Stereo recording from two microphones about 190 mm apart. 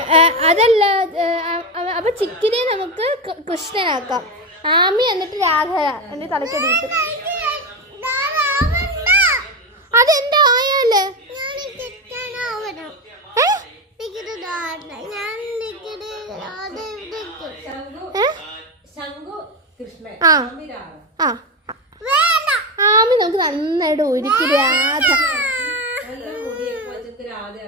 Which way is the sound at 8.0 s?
10° right (ahead or behind).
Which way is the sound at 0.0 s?
30° right (ahead or behind).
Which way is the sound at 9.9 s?
20° right (ahead or behind).